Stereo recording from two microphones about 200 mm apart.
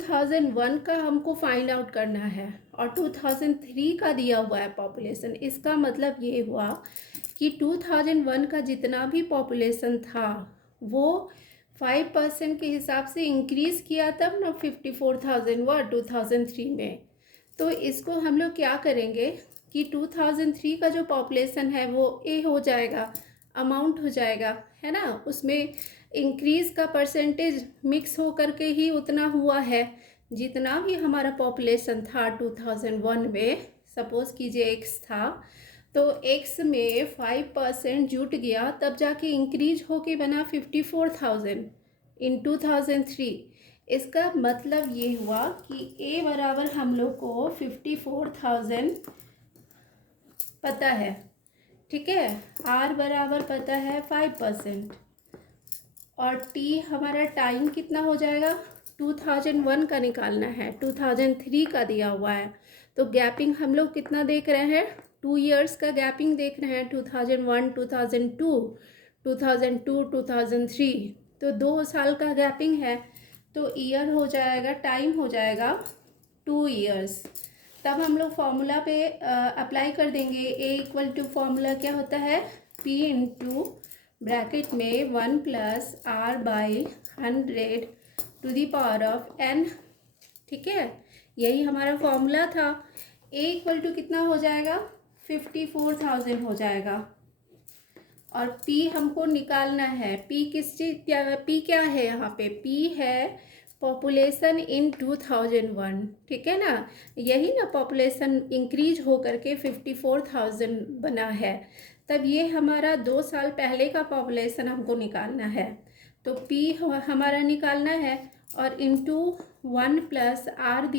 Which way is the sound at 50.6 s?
45° left (ahead or behind).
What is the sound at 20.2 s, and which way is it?
A woman's voice, 45° left (ahead or behind).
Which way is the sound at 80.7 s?
45° left (ahead or behind).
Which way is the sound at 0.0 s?
45° left (ahead or behind).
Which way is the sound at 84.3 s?
45° left (ahead or behind).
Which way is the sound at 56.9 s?
45° left (ahead or behind).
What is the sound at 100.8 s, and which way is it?
A woman's voice, 55° left (ahead or behind).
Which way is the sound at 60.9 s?
50° left (ahead or behind).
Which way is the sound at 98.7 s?
45° left (ahead or behind).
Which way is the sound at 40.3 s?
50° left (ahead or behind).